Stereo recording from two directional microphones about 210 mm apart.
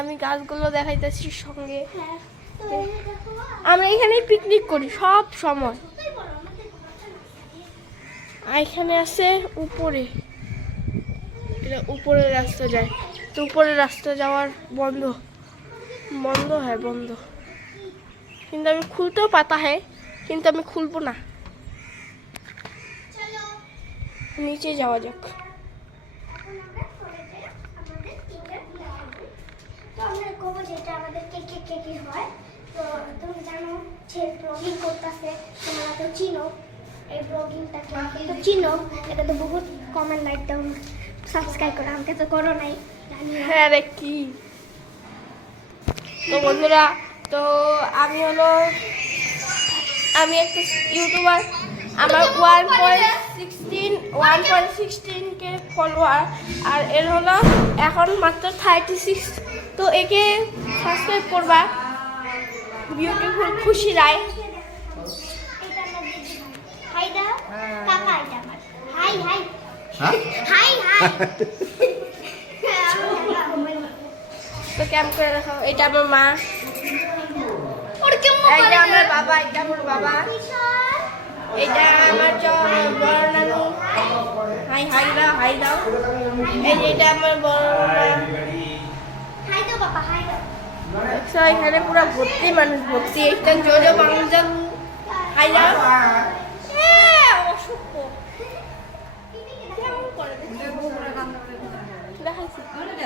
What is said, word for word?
আমি গাছগুলো দেখাইতেছি সঙ্গে। আমরা এখানে পিকনিক করি সব সময়। এখানে আছে উপরে, এটা উপরের রাস্তা যায়, তো উপরের রাস্তা যাওয়ার বন্ধ বন্ধ হয় বন্ধ কিন্তু আমি খুলতেও পাতা হয়, কিন্তু আমি খুলবো না। নিচে যাওয়া যাক। তো তুমি জানো যে ব্লগিং করতেছে, তোমরা তো চিনো এই ব্লগিংটাকে, তো চিনো এটা তো বহুত কমেন্ট লাইক দাও, সাবস্ক্রাইব করো, আমাকে তো করো নাই জানি। হ্যাঁ রে কি তো বন্ধুরা, তো আমি হলো আমি একটা ইউটিউবার, আমার one point sixteen one point sixteen কে ফলোয়ার, আর এর হলো এখন মাত্র থার্টি সিক্স। তো একে সাবস্ক্রাইব করবা, বিউটিফুল খুশি রায়। তো কেমন করে দেখাও, এটা আমার মা, এটা আমার বাবা, এটা আমার বাবা, এটা আমার বড় নানু, হাই হাই দাও হাই দাও, এই যে এটা আমার বড় এখানে পুরো ভর্তি মানুষ ভর্তি, একটা জোরে মানুষ যাবো হাই দাও। অসভ্য দেখাইছি।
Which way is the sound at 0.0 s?
10° right (ahead or behind).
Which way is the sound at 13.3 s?
Centre (ahead or behind).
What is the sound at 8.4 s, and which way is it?
Speech, 25° left (ahead or behind).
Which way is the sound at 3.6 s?
15° left (ahead or behind).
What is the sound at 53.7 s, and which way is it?
A woman's voice, centre (ahead or behind).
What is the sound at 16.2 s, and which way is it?
Speech, 5° left (ahead or behind).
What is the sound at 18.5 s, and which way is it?
A woman's voice, 5° left (ahead or behind).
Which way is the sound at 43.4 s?
Centre (ahead or behind).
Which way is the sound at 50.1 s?
Centre (ahead or behind).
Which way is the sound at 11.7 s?
40° right (ahead or behind).